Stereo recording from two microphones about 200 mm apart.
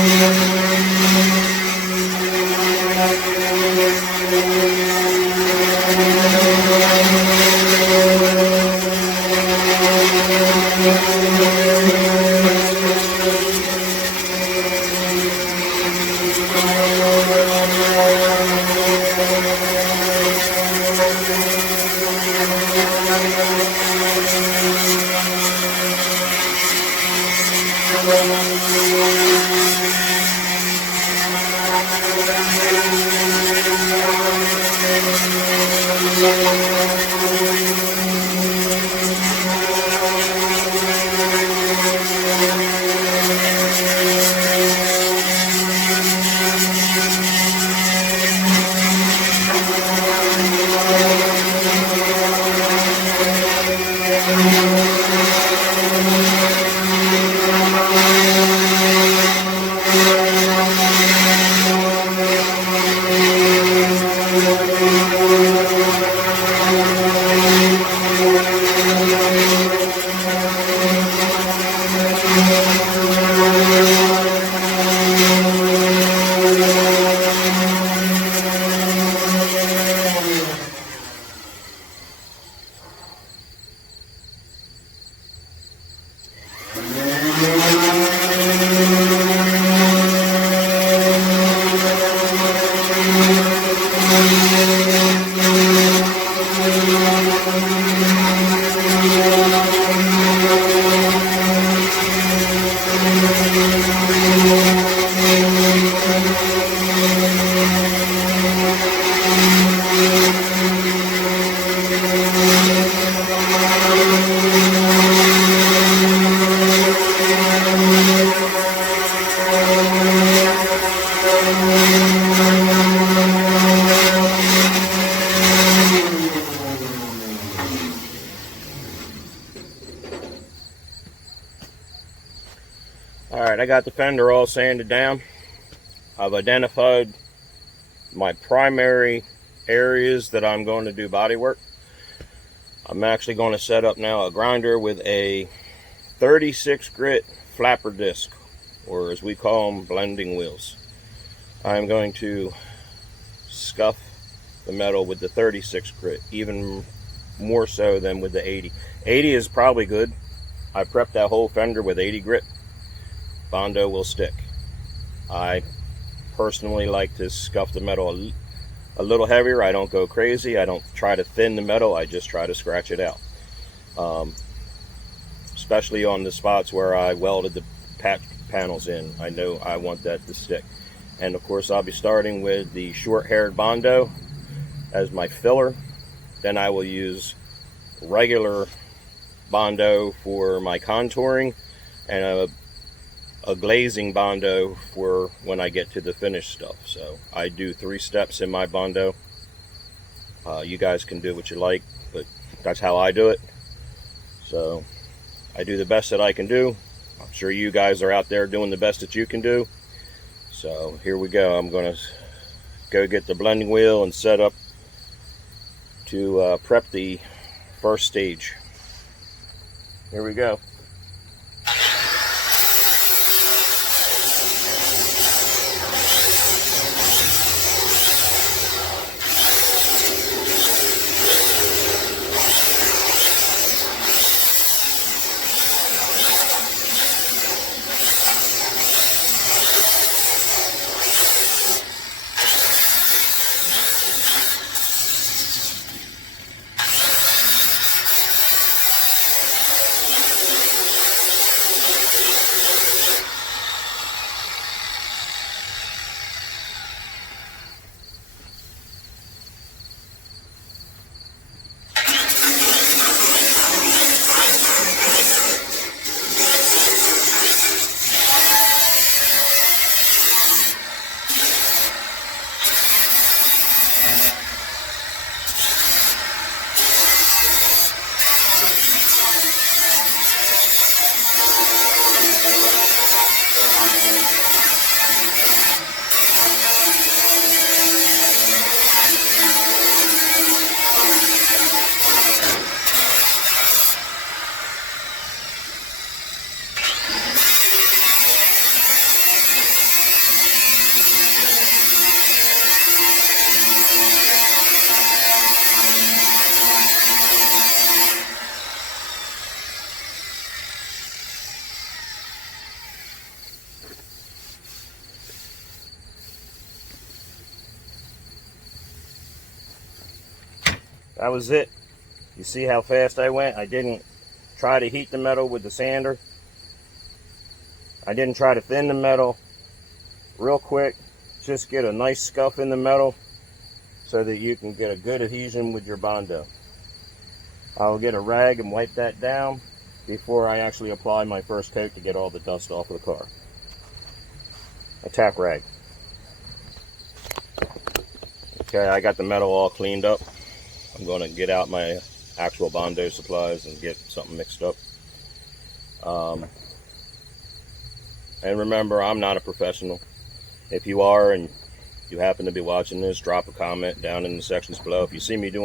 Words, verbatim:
I got the fender all sanded down. I've identified my primary areas that I'm going to do body work. I'm actually going to set up now a grinder with a thirty-six grit flapper disc, or as we call them, blending wheels. I'm going to scuff the metal with the thirty-six grit, even more so than with the eighty. eighty is probably good. I prepped that whole fender with eighty grit. Bondo will stick. I personally like to scuff the metal a, a little heavier. I don't go crazy. I don't try to thin the metal. I just try to scratch it out. Um, especially on the spots where I welded the patch panels in. I know I want that to stick. And of course I'll be starting with the short-haired Bondo as my filler. Then I will use regular Bondo for my contouring, and a, a glazing Bondo for when I get to the finished stuff. So I do three steps in my Bondo. Uh, you guys can do what you like, but that's how I do it. So I do the best that I can do. I'm sure you guys are out there doing the best that you can do. So here we go. I'm going to go get the blending wheel and set up to uh, prep the first stage. Here we go. That was it. You see how fast I went? I didn't try to heat the metal with the sander. I didn't try to thin the metal. Real quick, just get a nice scuff in the metal so that you can get a good adhesion with your Bondo. I'll get a rag and wipe that down before I actually apply my first coat to get all the dust off of the car. A tack rag. Okay, I got the metal all cleaned up. I'm going to get out my actual Bondo supplies and get something mixed up. Um, and remember, I'm not a professional. If you are and you happen to be watching this, drop a comment down in the sections below. If you see me doing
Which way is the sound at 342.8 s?
20° right (ahead or behind).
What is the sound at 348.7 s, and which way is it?
Cricket, 5° right (ahead or behind).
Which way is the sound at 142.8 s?
5° left (ahead or behind).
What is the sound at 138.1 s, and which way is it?
Speech, 5° left (ahead or behind).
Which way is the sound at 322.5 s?
15° right (ahead or behind).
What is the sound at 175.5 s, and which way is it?
Speech, 5° left (ahead or behind).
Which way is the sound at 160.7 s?
5° left (ahead or behind).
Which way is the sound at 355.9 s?
5° left (ahead or behind).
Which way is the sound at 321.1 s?
10° left (ahead or behind).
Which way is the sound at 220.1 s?
5° right (ahead or behind).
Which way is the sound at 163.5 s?
Centre (ahead or behind).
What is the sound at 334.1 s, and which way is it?
Speech, 20° right (ahead or behind).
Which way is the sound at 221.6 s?
20° left (ahead or behind).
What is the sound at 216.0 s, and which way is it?
Speech, 5° left (ahead or behind).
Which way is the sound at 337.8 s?
20° right (ahead or behind).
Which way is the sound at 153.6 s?
5° left (ahead or behind).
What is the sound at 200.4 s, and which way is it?
Speech, 5° right (ahead or behind).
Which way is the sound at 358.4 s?
5° right (ahead or behind).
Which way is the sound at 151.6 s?
5° left (ahead or behind).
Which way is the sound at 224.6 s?
20° left (ahead or behind).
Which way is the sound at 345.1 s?
10° right (ahead or behind).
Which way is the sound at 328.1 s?
15° right (ahead or behind).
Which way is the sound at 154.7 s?
5° left (ahead or behind).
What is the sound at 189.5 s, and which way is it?
Speech, 5° right (ahead or behind).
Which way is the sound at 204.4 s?
15° left (ahead or behind).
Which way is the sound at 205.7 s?
5° left (ahead or behind).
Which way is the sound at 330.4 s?
15° right (ahead or behind).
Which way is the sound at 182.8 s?
10° left (ahead or behind).